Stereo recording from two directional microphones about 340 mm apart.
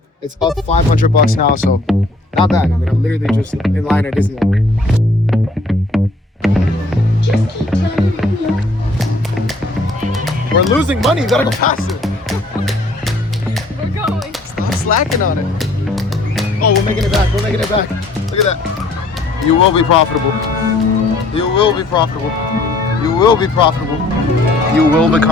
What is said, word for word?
It's up five hundred bucks now, so not bad. I mean, I'm literally just in line at Disneyland. Just keep turning the wheel. We're losing money. You gotta go faster. We're going. Stop slacking on it. Oh, we're making it back. We're making it back. Look at that. You will be profitable. You will be profitable. You will be profitable. You will become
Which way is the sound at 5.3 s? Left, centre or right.
Centre.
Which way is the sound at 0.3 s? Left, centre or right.
Centre.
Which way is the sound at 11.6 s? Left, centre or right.
Left.